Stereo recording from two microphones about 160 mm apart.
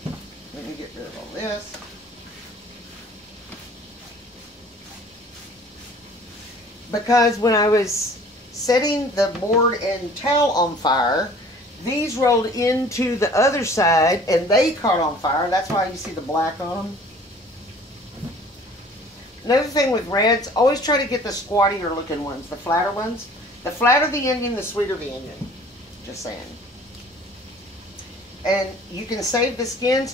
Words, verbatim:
Let me get rid of all this. Because when I was setting the board and towel on fire, these rolled into the other side and they caught on fire. That's why you see the black on them. Another thing with reds, always try to get the squattier looking ones, the flatter ones. The flatter the Indian, the sweeter the Indian. Just saying. And you can save the skins.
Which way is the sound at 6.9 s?
20° left (ahead or behind).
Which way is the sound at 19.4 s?
25° left (ahead or behind).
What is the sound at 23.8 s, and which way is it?
A woman's voice, 15° left (ahead or behind).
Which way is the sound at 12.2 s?
20° left (ahead or behind).